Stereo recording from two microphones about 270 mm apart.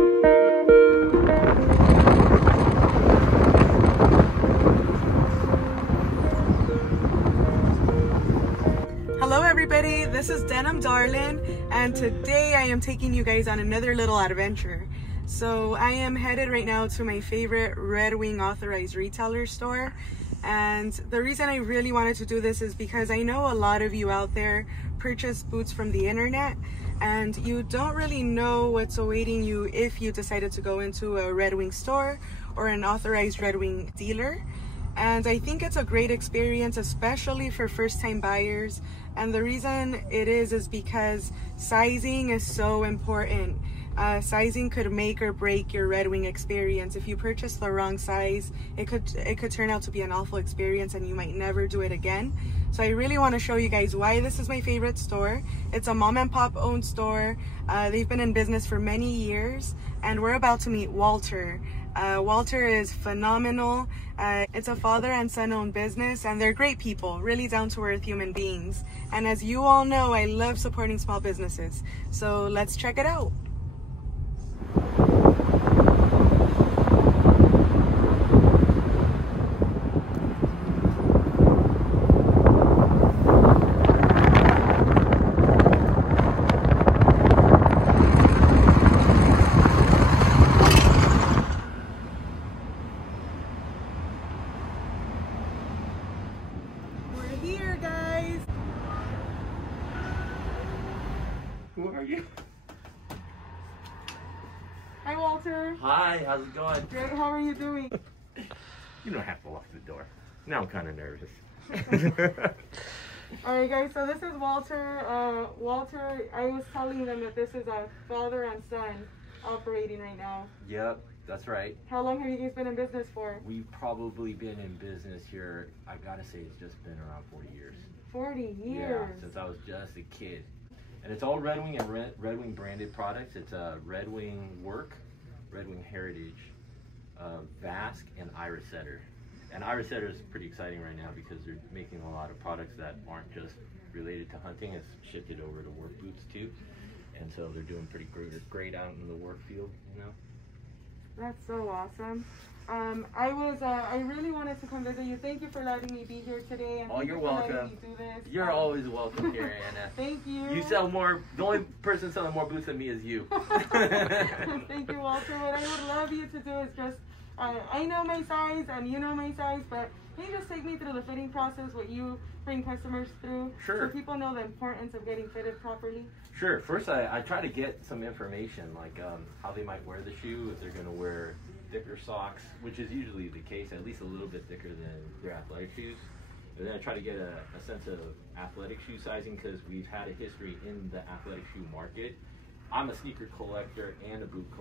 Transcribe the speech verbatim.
Hello everybody, this is Denim Darlin, and today I am taking you guys on another little adventure. So I am headed right now to my favorite Red Wing authorized retailer store, and the reason I really wanted to do this is because I know a lot of you out there purchase boots from the internet and you don't really know what's awaiting you if you decided to go into a Red Wing store or an authorized Red Wing dealer. And I think it's a great experience, especially for first-time buyers. And the reason it is is because sizing is so important. Uh, sizing could make or break your Red Wing experience. If you purchase the wrong size, it could it could turn out to be an awful experience and you might never do it again. So I really want to show you guys why this is my favorite store. It's a mom and pop owned store. Uh, they've been in business for many years, and we're about to meet Walter. Uh, Walter is phenomenal. Uh, it's a father and son owned business, and they're great people, really down to earth human beings. And as you all know, I love supporting small businesses. So let's check it out. Here, guys. Who are you? Hi, Walter. Hi, how's it going? Great, how are you doing? You don't have to lock the door. Now I'm kind of nervous. Alright guys, so this is Walter. Uh, Walter, I was telling them that this is a father and son operating right now. Yep. That's right. How long have you guys been in business for? We've probably been in business here, I gotta say it's just been around forty years. forty years? Yeah, since I was just a kid. And it's all Red Wing and Red, Red Wing branded products. It's a uh, Red Wing Work, Red Wing Heritage, uh, Vask, and Iris Setter. And Iris Setter is pretty exciting right now because they're making a lot of products that aren't just related to hunting. It's shifted over to work boots too. And so they're doing pretty great, great out in the work field, you know. That's so awesome. Um, I was, uh, I really wanted to come visit you. Thank you for letting me be here today. And oh, you're you welcome. Me do this. You're um, always welcome here, Anna. Thank you. You sell more, the only person selling more boots than me is you. Thank you, Walter. What I would love you to do is just, uh, I know my size and you know my size, but can you just take me through the fitting process, what you bring customers through? Sure. So people know the importance of getting fitted properly? Sure. First, I, I try to get some information, like um, how they might wear the shoe, if they're going to wear thicker socks, which is usually the case, at least a little bit thicker than their athletic shoes. And then I try to get a, a sense of athletic shoe sizing because we've had a history in the athletic shoe market. I'm a sneaker collector and a boot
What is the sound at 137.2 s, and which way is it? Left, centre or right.
Speech, centre.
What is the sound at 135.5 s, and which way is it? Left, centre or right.
Speech, centre.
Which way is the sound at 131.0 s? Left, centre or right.
Centre.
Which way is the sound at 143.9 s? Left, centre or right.
Centre.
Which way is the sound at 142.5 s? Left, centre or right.
Centre.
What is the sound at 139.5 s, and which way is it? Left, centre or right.
Speech, centre.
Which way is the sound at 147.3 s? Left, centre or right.
Right.